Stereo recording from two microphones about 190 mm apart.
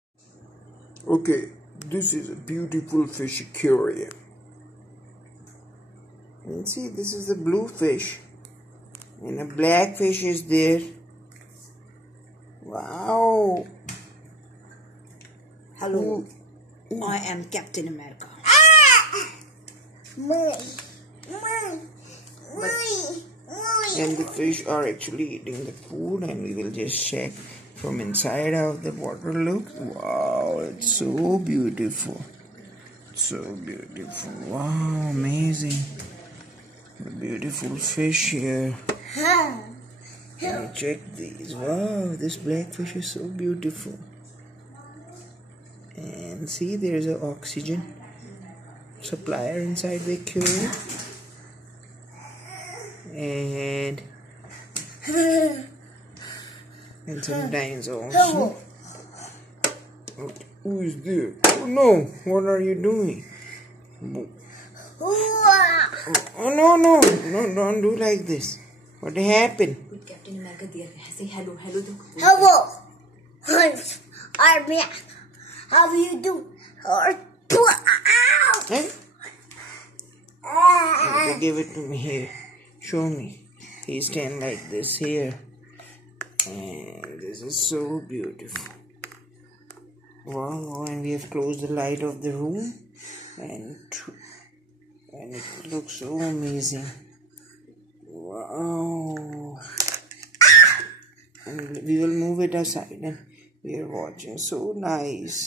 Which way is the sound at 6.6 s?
15° right (ahead or behind).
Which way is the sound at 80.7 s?
30° left (ahead or behind).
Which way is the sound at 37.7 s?
Centre (ahead or behind).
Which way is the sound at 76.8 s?
20° left (ahead or behind).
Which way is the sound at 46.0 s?
Centre (ahead or behind).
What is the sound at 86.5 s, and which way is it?
Speech, centre (ahead or behind).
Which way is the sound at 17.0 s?
35° left (ahead or behind).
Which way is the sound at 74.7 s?
30° left (ahead or behind).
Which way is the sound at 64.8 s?
40° left (ahead or behind).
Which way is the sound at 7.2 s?
10° left (ahead or behind).